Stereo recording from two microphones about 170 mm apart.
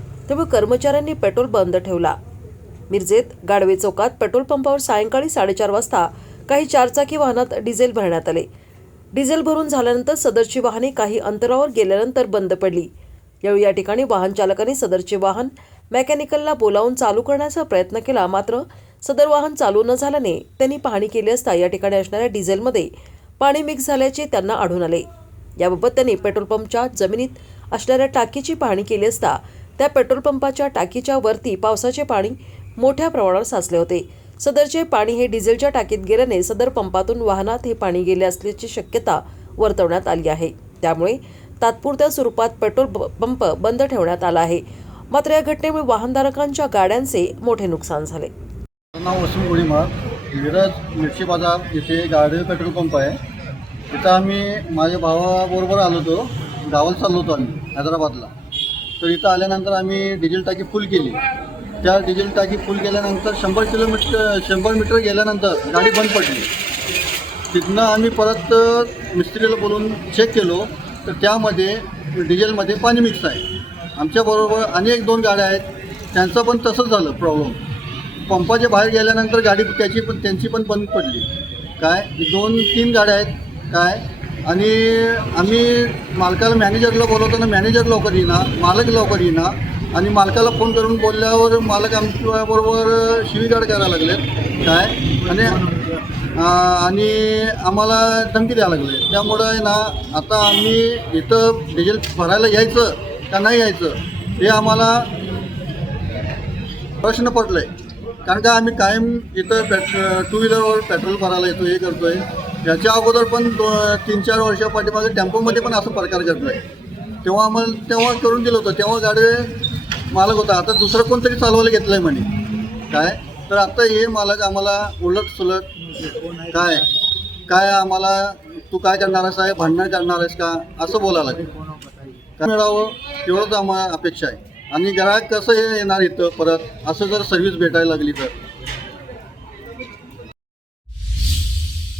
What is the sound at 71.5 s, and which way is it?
A man's voice, 35° left (ahead or behind).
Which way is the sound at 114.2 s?
10° left (ahead or behind).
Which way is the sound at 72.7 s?
10° left (ahead or behind).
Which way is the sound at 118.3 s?
5° left (ahead or behind).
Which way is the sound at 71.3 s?
10° left (ahead or behind).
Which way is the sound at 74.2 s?
10° left (ahead or behind).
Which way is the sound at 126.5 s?
5° left (ahead or behind).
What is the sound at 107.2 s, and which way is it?
Speech, 10° left (ahead or behind).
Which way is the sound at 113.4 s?
30° left (ahead or behind).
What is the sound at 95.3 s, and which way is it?
Speech, 5° left (ahead or behind).